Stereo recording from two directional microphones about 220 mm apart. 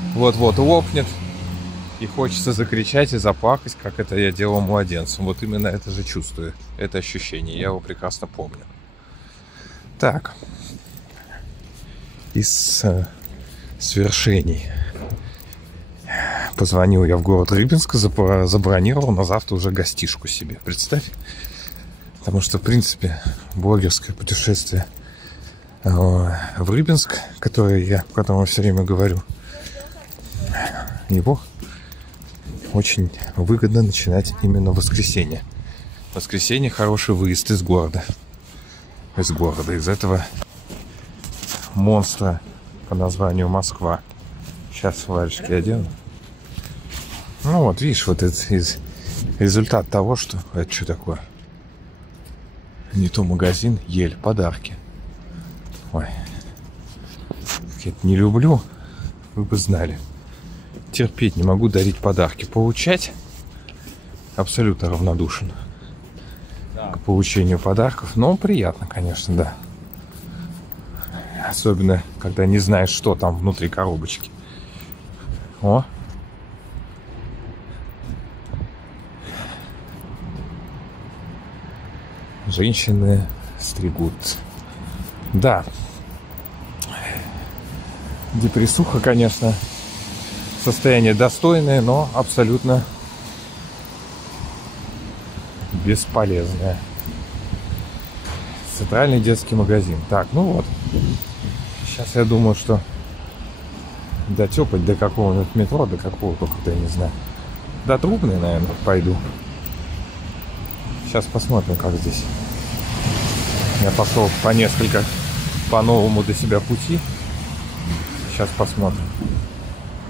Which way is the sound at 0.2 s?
10° left (ahead or behind).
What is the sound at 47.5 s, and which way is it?
Speech, centre (ahead or behind).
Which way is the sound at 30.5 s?
10° left (ahead or behind).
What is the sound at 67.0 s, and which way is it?
Speech, centre (ahead or behind).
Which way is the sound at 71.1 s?
15° left (ahead or behind).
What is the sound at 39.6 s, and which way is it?
Speech, 10° left (ahead or behind).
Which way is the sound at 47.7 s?
10° left (ahead or behind).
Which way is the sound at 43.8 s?
5° right (ahead or behind).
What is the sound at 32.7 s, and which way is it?
Speech, 10° left (ahead or behind).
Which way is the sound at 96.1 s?
5° left (ahead or behind).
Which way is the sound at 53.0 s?
5° left (ahead or behind).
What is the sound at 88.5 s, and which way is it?
Speech, 15° left (ahead or behind).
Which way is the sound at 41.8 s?
10° left (ahead or behind).